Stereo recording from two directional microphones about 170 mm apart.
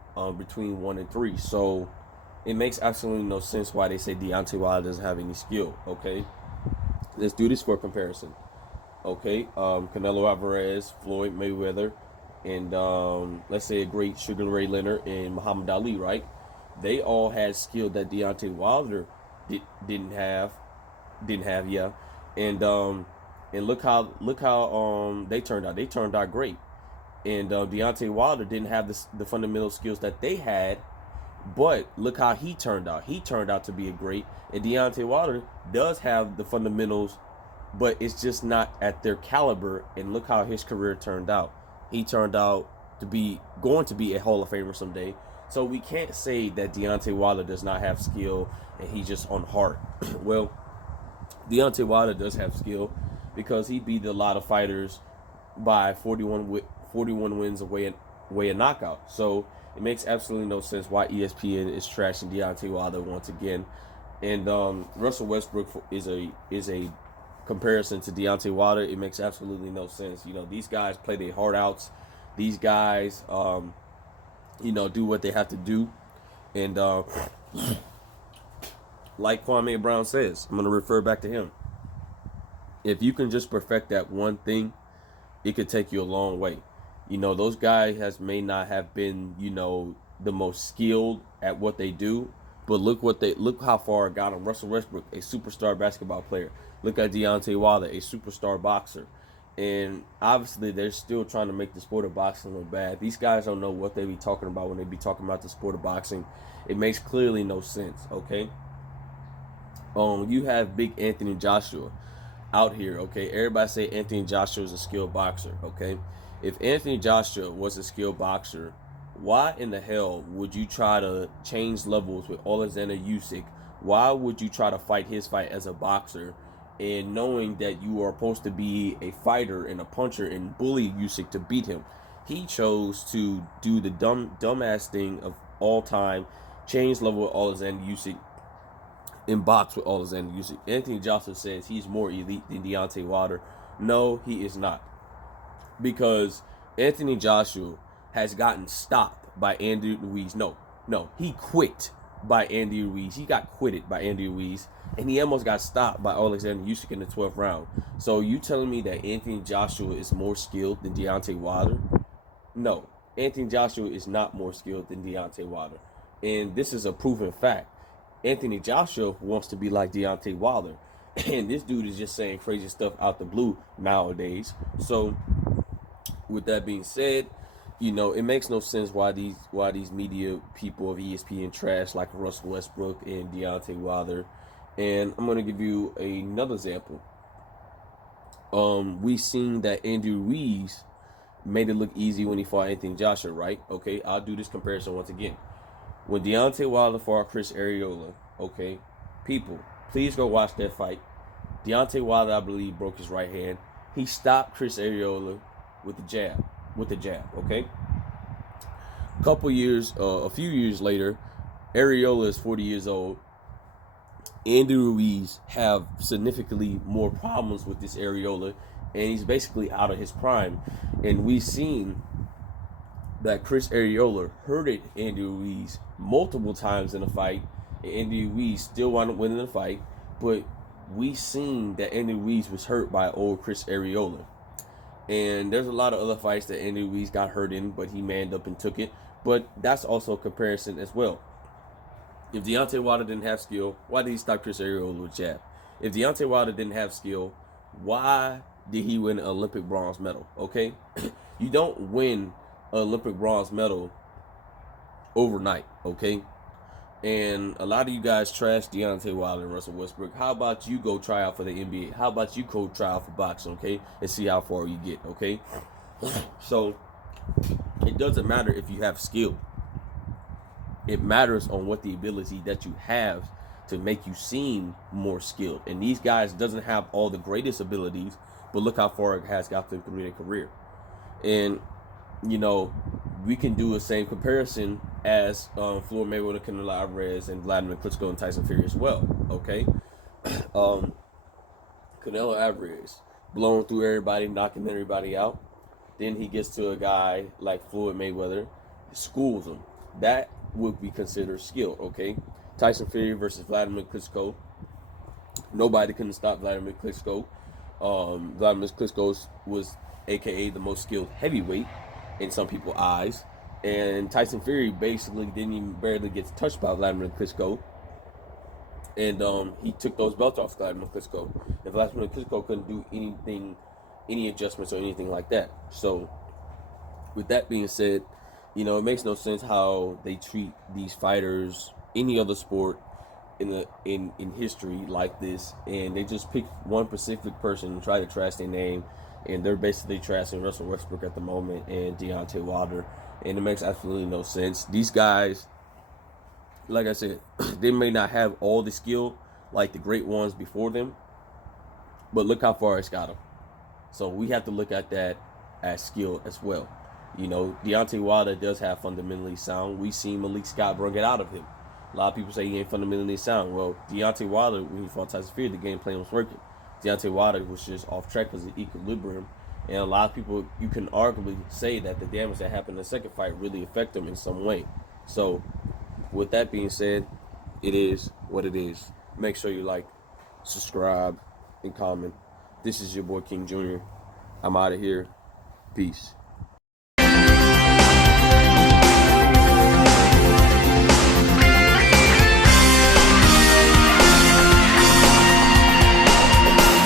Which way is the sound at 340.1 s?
55° right (ahead or behind).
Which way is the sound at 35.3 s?
40° right (ahead or behind).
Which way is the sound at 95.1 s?
30° right (ahead or behind).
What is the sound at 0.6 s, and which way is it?
Speech, 25° right (ahead or behind).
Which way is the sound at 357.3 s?
25° right (ahead or behind).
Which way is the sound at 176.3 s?
30° right (ahead or behind).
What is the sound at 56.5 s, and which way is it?
Speech, 30° right (ahead or behind).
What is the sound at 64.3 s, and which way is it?
Speech, 30° right (ahead or behind).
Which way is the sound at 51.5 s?
35° right (ahead or behind).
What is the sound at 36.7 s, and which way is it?
Speech, 40° right (ahead or behind).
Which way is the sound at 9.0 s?
35° right (ahead or behind).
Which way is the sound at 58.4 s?
30° right (ahead or behind).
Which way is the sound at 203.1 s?
50° right (ahead or behind).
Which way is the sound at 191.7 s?
30° right (ahead or behind).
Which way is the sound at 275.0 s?
50° right (ahead or behind).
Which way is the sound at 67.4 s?
55° right (ahead or behind).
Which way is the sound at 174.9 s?
35° right (ahead or behind).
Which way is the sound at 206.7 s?
25° right (ahead or behind).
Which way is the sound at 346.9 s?
30° right (ahead or behind).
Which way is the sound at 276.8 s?
35° right (ahead or behind).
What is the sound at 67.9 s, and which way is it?
Speech, 30° right (ahead or behind).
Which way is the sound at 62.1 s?
30° right (ahead or behind).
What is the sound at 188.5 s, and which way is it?
Speech, 30° right (ahead or behind).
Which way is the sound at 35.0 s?
30° right (ahead or behind).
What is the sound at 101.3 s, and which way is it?
Speech, 45° right (ahead or behind).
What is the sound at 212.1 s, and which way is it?
Speech, 30° right (ahead or behind).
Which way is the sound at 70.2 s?
30° right (ahead or behind).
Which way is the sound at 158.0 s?
35° right (ahead or behind).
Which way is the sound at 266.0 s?
55° right (ahead or behind).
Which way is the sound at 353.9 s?
25° right (ahead or behind).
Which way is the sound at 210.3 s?
30° right (ahead or behind).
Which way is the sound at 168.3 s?
25° right (ahead or behind).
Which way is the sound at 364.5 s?
55° right (ahead or behind).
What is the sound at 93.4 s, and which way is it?
Speech, 35° right (ahead or behind).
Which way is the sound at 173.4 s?
50° right (ahead or behind).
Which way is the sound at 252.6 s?
30° right (ahead or behind).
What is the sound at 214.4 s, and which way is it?
Speech, 35° right (ahead or behind).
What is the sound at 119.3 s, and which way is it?
Speech, 30° right (ahead or behind).